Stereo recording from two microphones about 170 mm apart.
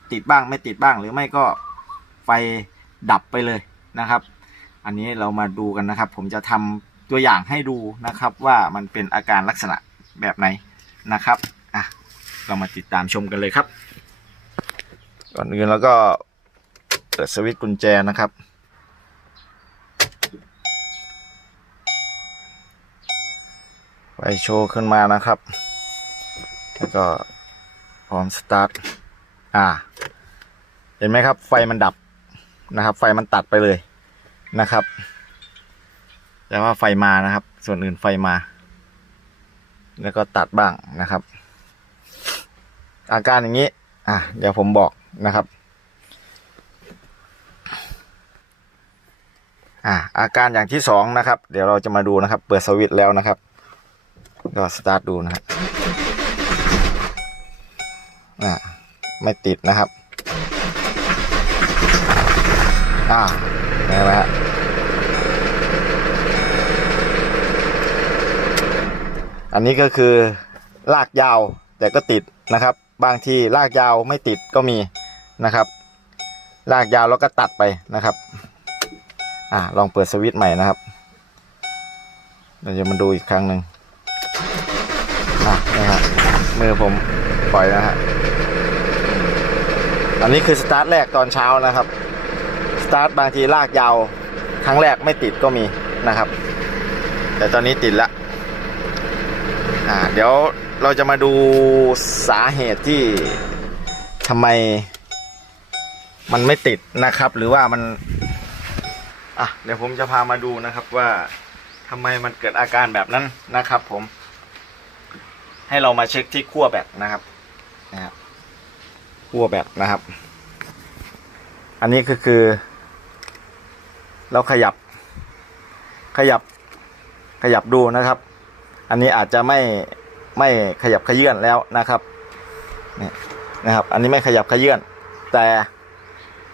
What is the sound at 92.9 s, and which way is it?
Speech, 10° left (ahead or behind).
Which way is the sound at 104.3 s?
15° left (ahead or behind).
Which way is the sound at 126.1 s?
15° left (ahead or behind).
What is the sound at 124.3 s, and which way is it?
Speech, 20° left (ahead or behind).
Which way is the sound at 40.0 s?
10° left (ahead or behind).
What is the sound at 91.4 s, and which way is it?
Speech, 15° left (ahead or behind).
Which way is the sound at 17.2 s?
Centre (ahead or behind).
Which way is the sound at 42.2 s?
15° left (ahead or behind).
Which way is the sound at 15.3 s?
5° right (ahead or behind).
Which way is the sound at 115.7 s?
10° left (ahead or behind).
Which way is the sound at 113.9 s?
Centre (ahead or behind).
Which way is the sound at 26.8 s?
25° left (ahead or behind).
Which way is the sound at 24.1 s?
15° left (ahead or behind).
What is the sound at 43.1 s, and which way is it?
Speech, 10° left (ahead or behind).